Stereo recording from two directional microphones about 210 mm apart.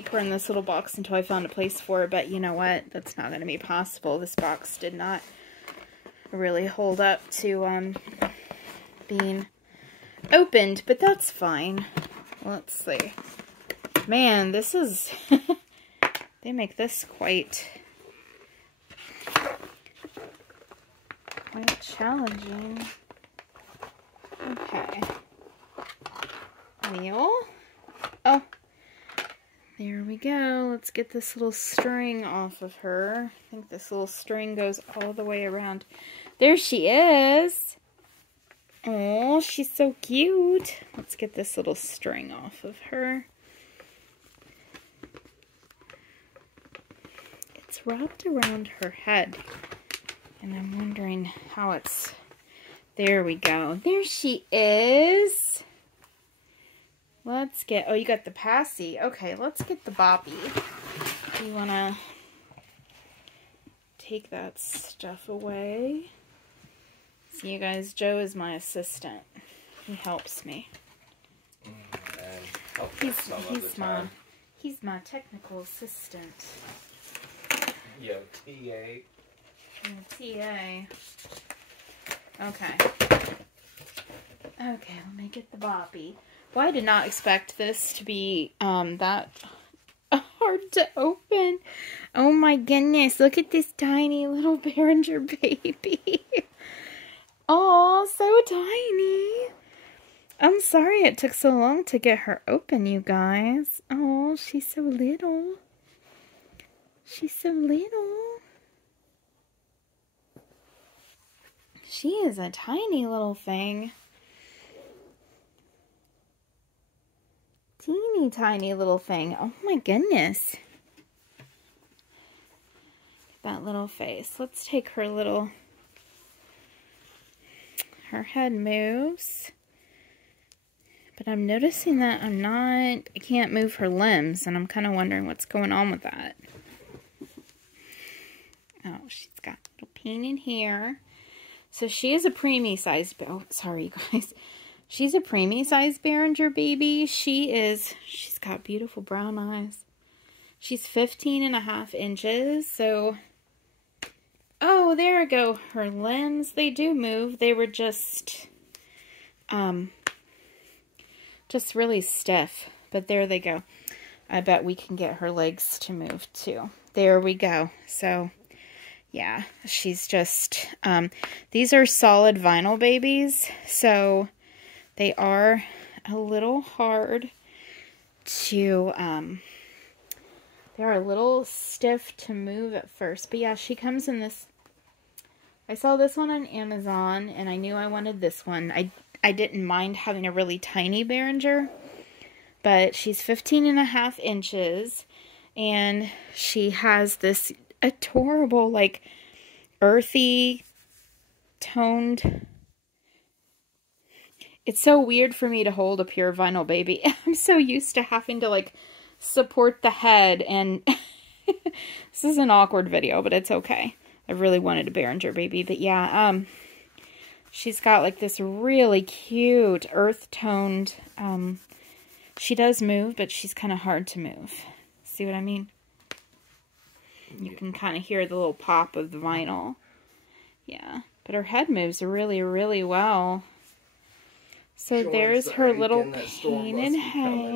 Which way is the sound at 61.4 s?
35° left (ahead or behind).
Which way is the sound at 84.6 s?
50° left (ahead or behind).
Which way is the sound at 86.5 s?
50° left (ahead or behind).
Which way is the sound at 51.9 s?
40° left (ahead or behind).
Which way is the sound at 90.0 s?
25° left (ahead or behind).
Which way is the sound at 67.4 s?
40° left (ahead or behind).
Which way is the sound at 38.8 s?
35° left (ahead or behind).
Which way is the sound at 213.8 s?
35° left (ahead or behind).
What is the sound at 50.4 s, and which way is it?
Speech, 40° left (ahead or behind).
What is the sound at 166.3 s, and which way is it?
Speech, 50° left (ahead or behind).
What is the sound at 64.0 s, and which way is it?
Speech, 30° left (ahead or behind).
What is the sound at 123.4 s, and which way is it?
Speech, 25° left (ahead or behind).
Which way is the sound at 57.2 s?
20° left (ahead or behind).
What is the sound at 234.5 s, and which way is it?
Speech, 25° left (ahead or behind).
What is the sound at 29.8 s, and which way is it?
Speech, 50° left (ahead or behind).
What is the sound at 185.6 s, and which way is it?
Speech, 50° left (ahead or behind).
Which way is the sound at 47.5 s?
45° left (ahead or behind).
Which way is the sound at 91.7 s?
45° left (ahead or behind).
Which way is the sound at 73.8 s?
50° left (ahead or behind).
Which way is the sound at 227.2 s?
30° left (ahead or behind).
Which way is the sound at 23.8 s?
15° left (ahead or behind).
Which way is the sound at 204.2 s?
30° left (ahead or behind).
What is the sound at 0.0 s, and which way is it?
Speech, 35° left (ahead or behind).